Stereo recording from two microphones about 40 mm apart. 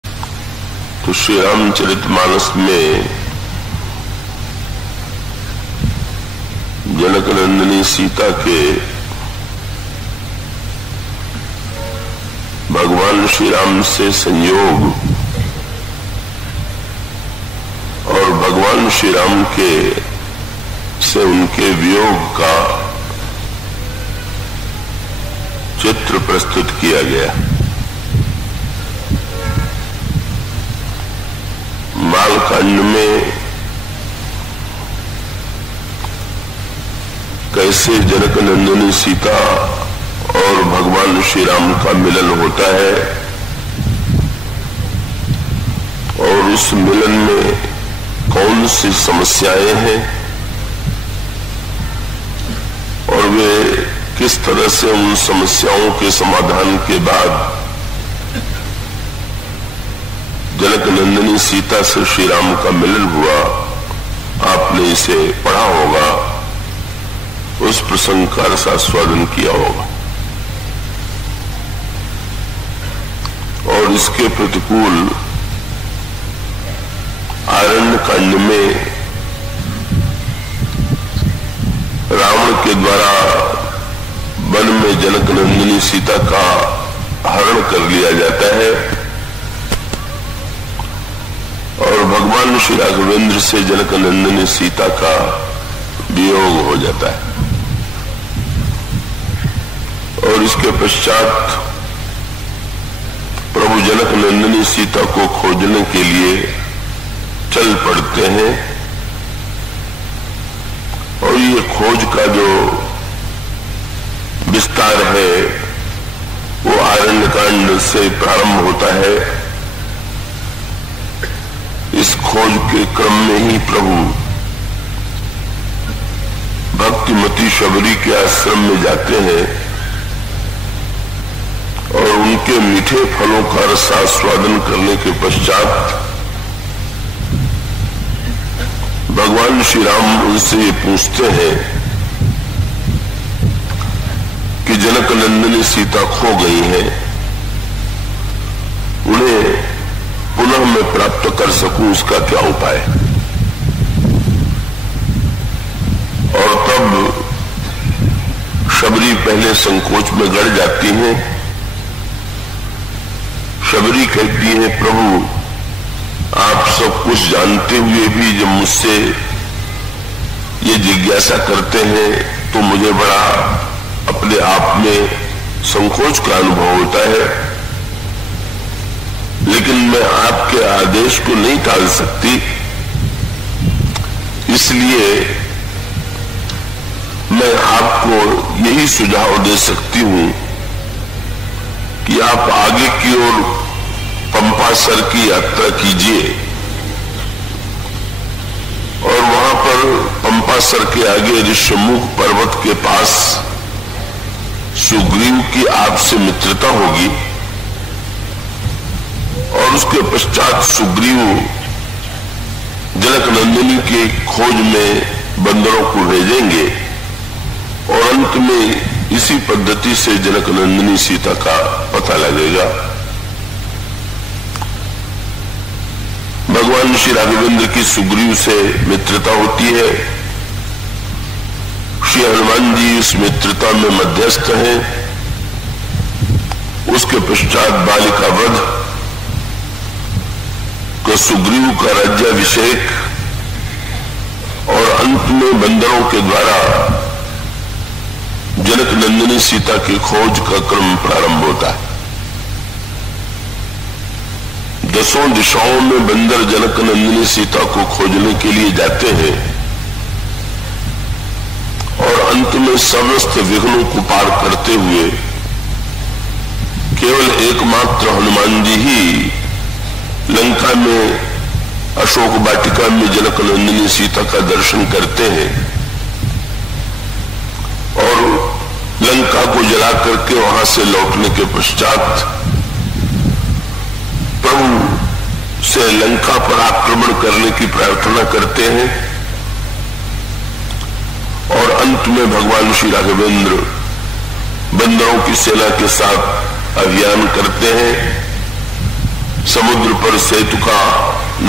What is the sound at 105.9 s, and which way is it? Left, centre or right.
Speech, centre.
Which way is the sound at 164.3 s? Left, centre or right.
Right.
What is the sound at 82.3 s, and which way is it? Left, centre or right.
Music, centre.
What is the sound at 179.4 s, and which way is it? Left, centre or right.
Music, centre.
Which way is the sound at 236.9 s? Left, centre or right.
Centre.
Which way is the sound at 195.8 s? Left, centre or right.
Centre.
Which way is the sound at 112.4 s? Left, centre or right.
Right.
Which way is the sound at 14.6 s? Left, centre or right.
Centre.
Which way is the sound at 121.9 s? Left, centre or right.
Right.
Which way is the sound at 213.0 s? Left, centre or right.
Centre.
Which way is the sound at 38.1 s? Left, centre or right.
Right.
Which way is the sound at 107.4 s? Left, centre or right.
Centre.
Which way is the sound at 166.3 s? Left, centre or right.
Centre.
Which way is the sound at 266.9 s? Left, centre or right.
Centre.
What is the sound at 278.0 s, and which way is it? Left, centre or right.
Bow-wow, centre.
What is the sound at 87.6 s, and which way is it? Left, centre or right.
Speech, centre.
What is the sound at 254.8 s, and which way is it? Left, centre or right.
Music, centre.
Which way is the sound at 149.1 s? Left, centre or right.
Right.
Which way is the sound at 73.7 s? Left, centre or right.
Right.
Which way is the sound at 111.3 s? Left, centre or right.
Centre.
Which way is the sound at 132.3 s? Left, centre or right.
Centre.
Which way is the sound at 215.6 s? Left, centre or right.
Centre.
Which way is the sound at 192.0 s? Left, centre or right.
Centre.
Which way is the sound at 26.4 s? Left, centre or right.
Centre.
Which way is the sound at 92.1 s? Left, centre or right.
Centre.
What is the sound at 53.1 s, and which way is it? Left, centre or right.
Wild animals, centre.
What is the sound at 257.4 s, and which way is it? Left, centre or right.
Speech, centre.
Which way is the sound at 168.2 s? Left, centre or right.
Centre.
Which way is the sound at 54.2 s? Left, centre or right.
Centre.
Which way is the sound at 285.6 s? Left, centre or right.
Centre.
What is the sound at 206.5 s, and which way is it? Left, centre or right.
Speech, centre.